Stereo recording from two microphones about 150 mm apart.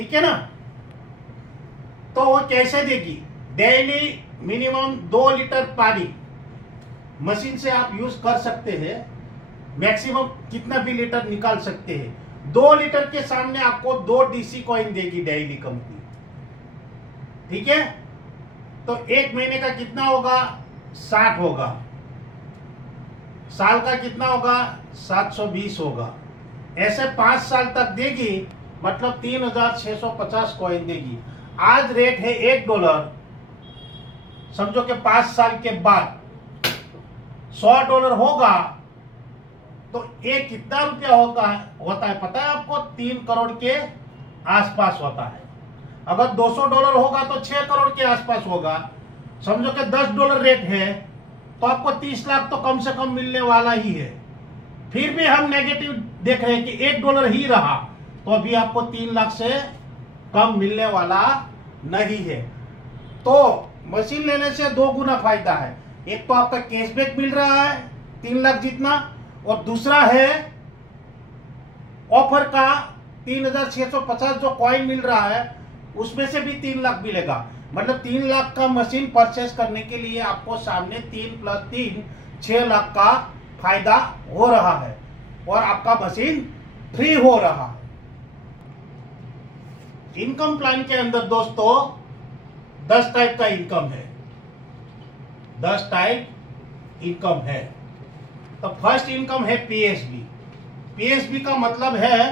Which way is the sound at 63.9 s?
20° left (ahead or behind).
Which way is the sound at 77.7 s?
25° left (ahead or behind).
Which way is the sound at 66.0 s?
20° left (ahead or behind).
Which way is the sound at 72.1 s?
20° left (ahead or behind).